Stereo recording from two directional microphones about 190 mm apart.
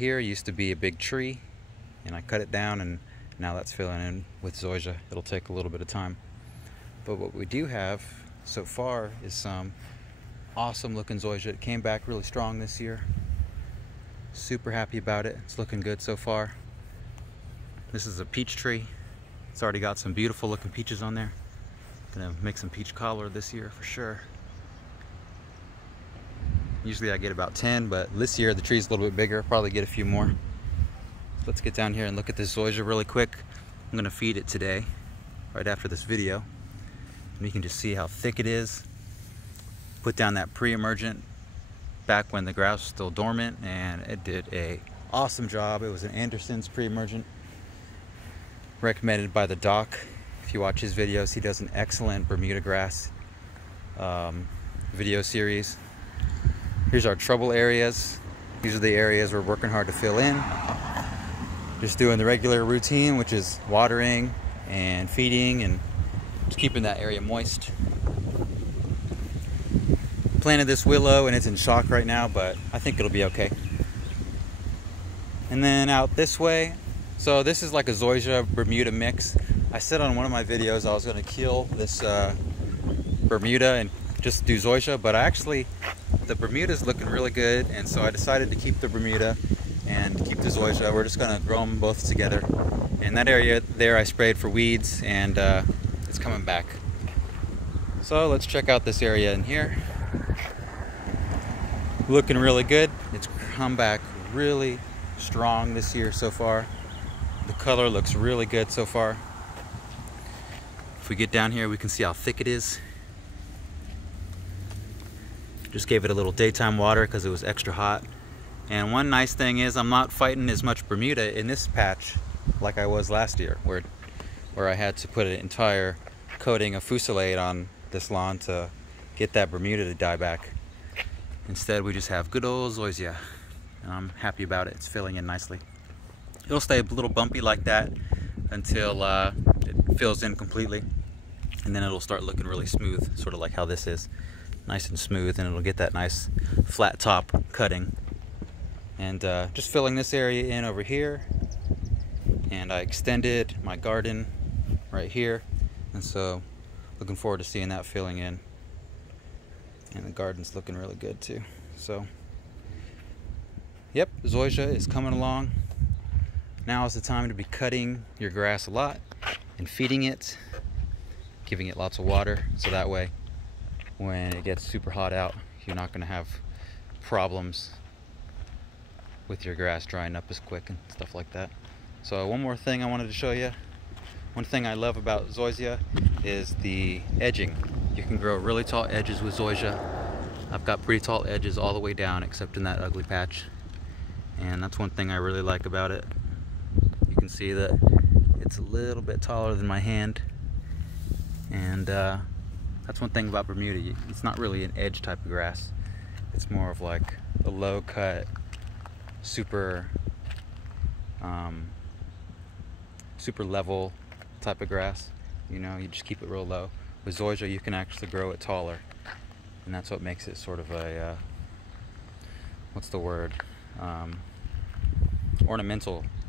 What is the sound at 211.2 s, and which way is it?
Speech, 10° right (ahead or behind).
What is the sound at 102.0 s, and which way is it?
Speech, 10° left (ahead or behind).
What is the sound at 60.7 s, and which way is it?
Vehicle, 15° left (ahead or behind).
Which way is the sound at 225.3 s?
5° right (ahead or behind).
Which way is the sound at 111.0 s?
5° left (ahead or behind).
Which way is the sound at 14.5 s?
10° left (ahead or behind).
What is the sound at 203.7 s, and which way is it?
Speech, 15° right (ahead or behind).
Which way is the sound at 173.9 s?
15° left (ahead or behind).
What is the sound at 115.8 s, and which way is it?
Speech, 5° left (ahead or behind).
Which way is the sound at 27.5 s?
25° left (ahead or behind).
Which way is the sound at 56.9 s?
10° left (ahead or behind).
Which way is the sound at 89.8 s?
15° left (ahead or behind).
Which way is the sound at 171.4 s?
Centre (ahead or behind).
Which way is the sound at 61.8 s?
15° left (ahead or behind).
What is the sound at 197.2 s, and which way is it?
Speech, 5° right (ahead or behind).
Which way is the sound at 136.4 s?
5° left (ahead or behind).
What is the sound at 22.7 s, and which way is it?
Speech, 10° left (ahead or behind).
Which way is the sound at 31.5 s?
10° left (ahead or behind).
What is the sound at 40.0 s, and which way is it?
Speech, 15° left (ahead or behind).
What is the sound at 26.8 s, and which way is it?
Speech, 5° left (ahead or behind).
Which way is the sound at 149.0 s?
10° left (ahead or behind).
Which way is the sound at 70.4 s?
10° left (ahead or behind).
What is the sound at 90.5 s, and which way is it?
Speech, 20° left (ahead or behind).